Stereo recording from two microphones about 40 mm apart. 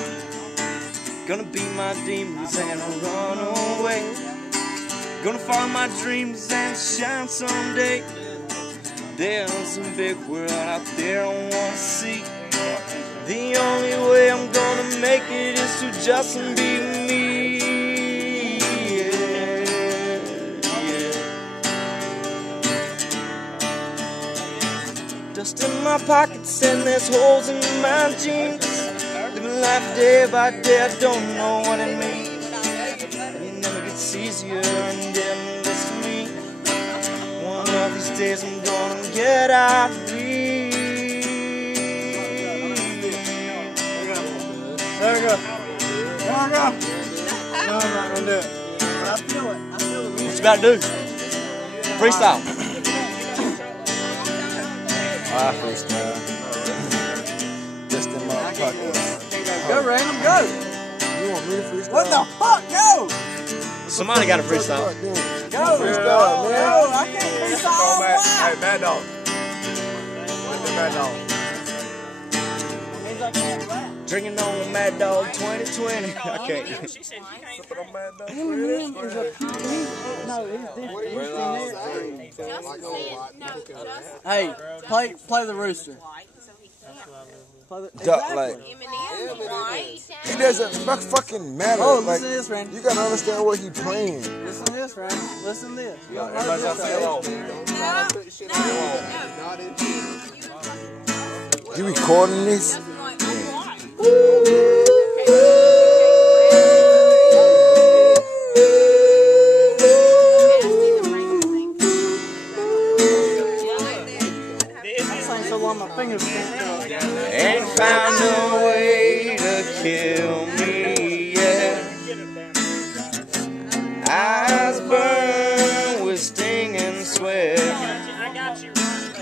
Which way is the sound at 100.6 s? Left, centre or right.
Centre.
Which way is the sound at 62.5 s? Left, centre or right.
Left.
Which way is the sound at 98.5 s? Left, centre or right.
Centre.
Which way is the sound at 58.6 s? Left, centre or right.
Centre.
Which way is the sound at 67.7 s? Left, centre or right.
Left.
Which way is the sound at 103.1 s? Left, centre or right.
Centre.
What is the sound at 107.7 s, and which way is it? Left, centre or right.
Music, centre.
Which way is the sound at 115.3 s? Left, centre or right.
Left.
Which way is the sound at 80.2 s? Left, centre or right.
Centre.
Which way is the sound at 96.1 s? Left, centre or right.
Left.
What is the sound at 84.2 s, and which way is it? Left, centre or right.
A man's voice, left.